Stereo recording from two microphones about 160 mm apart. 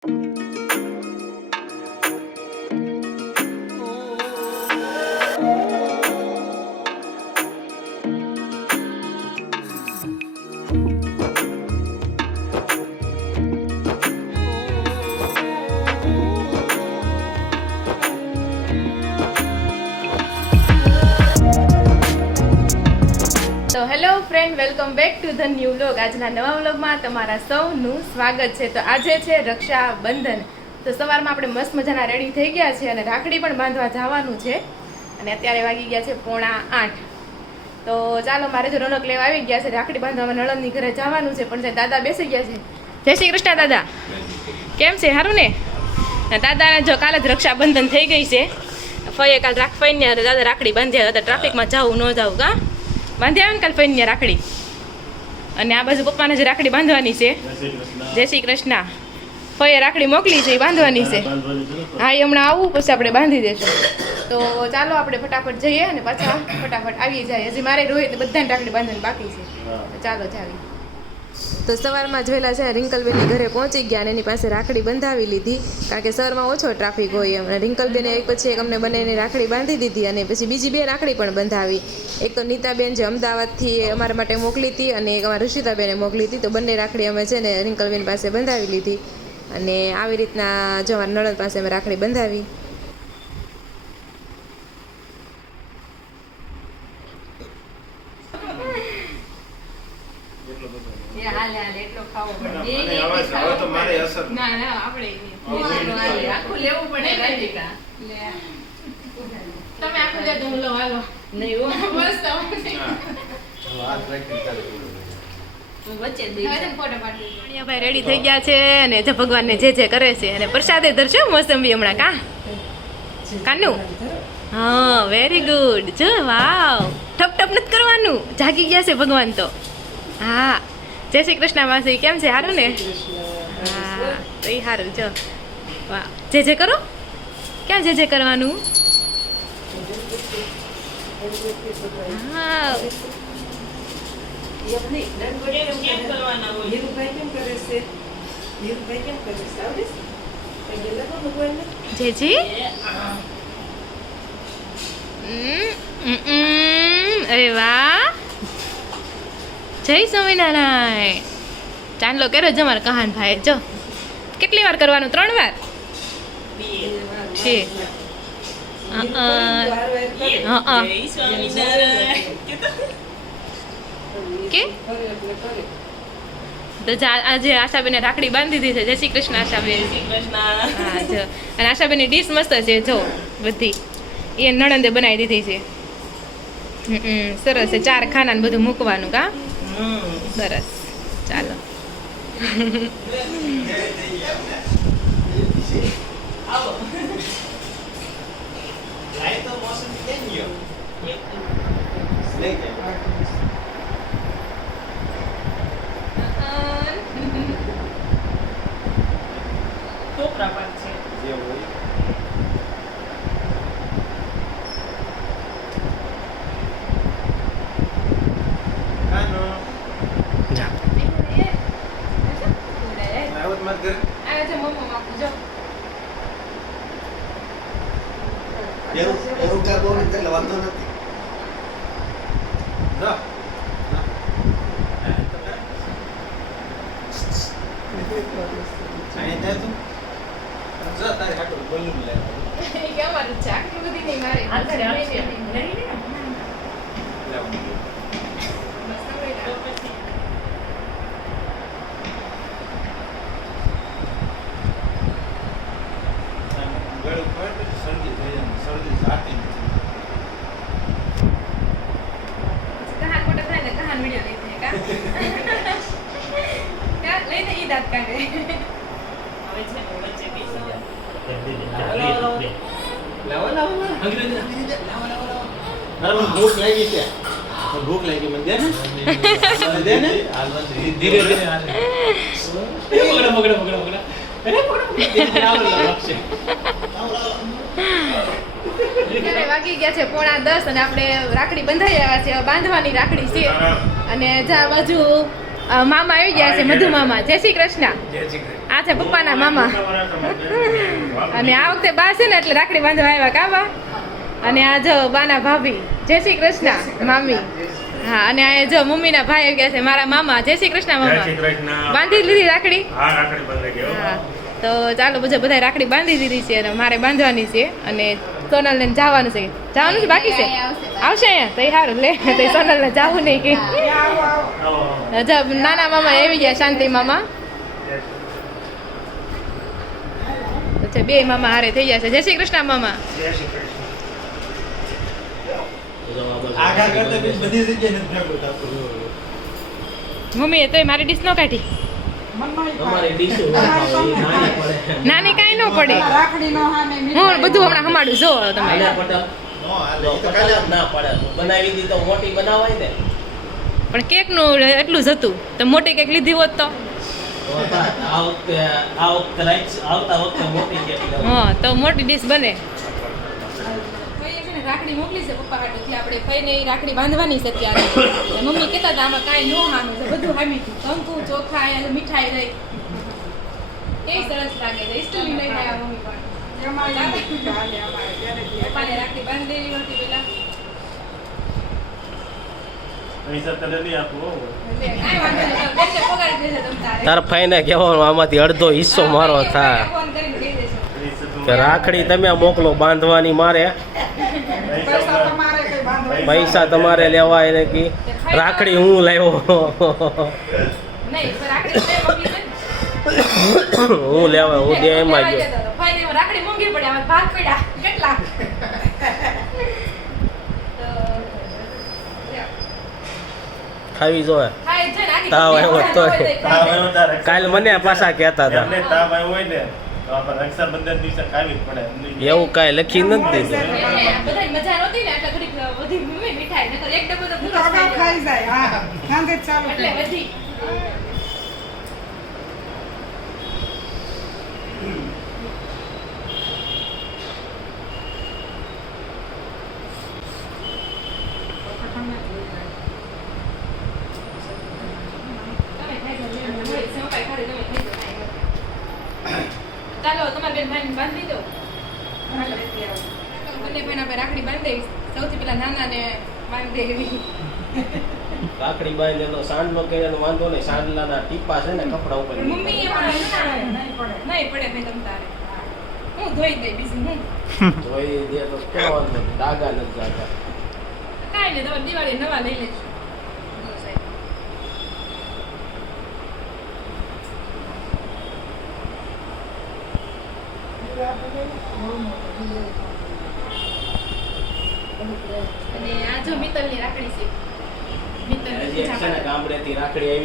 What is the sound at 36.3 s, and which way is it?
A woman's voice, centre (ahead or behind).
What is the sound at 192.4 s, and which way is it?
Speech, 10° right (ahead or behind).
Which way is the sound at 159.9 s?
5° right (ahead or behind).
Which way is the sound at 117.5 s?
10° right (ahead or behind).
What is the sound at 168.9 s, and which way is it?
A woman's voice, 5° right (ahead or behind).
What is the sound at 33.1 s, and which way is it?
A woman's voice, centre (ahead or behind).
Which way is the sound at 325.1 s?
5° left (ahead or behind).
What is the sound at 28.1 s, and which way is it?
A woman's voice, centre (ahead or behind).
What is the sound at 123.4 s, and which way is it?
Speech, 10° right (ahead or behind).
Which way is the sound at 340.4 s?
10° right (ahead or behind).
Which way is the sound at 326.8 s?
5° right (ahead or behind).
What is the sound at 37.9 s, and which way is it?
A woman's voice, 5° left (ahead or behind).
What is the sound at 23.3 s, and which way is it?
Speech, centre (ahead or behind).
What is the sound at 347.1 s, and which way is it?
Speech, 15° right (ahead or behind).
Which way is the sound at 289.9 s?
Centre (ahead or behind).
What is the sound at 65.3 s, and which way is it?
A woman's voice, centre (ahead or behind).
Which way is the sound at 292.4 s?
Centre (ahead or behind).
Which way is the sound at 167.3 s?
5° right (ahead or behind).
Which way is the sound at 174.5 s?
Centre (ahead or behind).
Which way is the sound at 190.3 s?
5° right (ahead or behind).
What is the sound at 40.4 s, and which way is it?
A woman's voice, 5° left (ahead or behind).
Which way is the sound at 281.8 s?
Centre (ahead or behind).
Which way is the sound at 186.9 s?
5° right (ahead or behind).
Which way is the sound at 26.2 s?
5° left (ahead or behind).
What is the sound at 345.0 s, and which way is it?
Speech, 10° right (ahead or behind).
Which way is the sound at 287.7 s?
10° right (ahead or behind).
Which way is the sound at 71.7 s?
20° right (ahead or behind).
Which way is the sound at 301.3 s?
15° right (ahead or behind).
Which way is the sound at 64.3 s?
60° right (ahead or behind).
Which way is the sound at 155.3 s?
10° right (ahead or behind).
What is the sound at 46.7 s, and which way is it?
A woman's voice, 5° right (ahead or behind).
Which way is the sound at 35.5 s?
15° right (ahead or behind).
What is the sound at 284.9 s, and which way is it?
A woman's voice, centre (ahead or behind).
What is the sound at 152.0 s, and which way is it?
A woman's voice, 5° right (ahead or behind).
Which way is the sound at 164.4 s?
Centre (ahead or behind).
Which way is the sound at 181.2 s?
5° right (ahead or behind).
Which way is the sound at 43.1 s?
5° right (ahead or behind).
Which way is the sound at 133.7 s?
5° right (ahead or behind).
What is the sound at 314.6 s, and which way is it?
A woman's voice, 5° right (ahead or behind).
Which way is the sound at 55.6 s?
5° right (ahead or behind).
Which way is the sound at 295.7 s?
15° right (ahead or behind).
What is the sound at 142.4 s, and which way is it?
Speech, 10° right (ahead or behind).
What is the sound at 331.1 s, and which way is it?
A woman's voice, 5° right (ahead or behind).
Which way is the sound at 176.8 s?
5° right (ahead or behind).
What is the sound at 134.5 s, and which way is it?
Speech, 10° right (ahead or behind).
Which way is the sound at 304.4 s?
10° right (ahead or behind).